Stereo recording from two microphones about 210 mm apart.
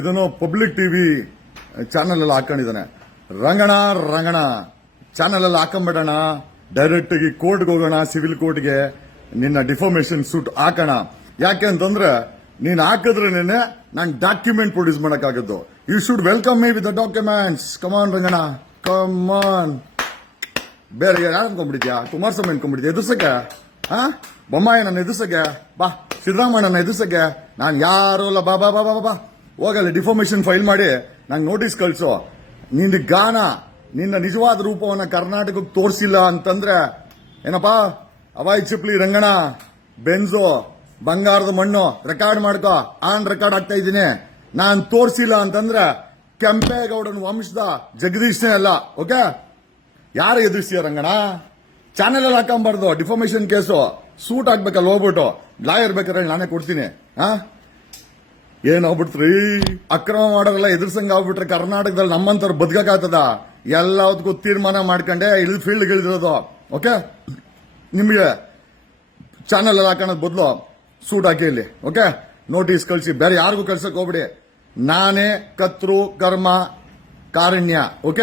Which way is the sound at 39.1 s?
15° right (ahead or behind).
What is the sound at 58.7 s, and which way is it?
A man's voice, 15° right (ahead or behind).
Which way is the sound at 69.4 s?
20° right (ahead or behind).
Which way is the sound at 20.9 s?
15° right (ahead or behind).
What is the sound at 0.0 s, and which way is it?
Speech, 15° right (ahead or behind).